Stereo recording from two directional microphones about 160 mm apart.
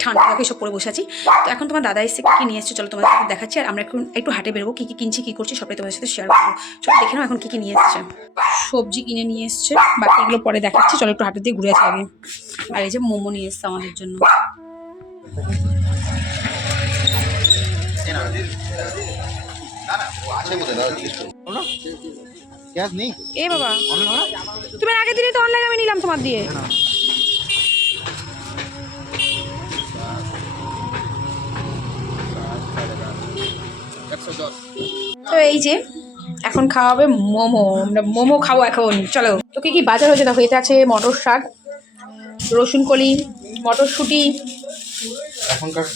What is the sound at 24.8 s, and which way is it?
Speech, 10° right (ahead or behind).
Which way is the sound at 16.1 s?
90° right.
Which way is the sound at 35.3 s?
Centre (ahead or behind).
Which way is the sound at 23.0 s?
5° right (ahead or behind).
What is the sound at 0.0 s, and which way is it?
Speech, centre (ahead or behind).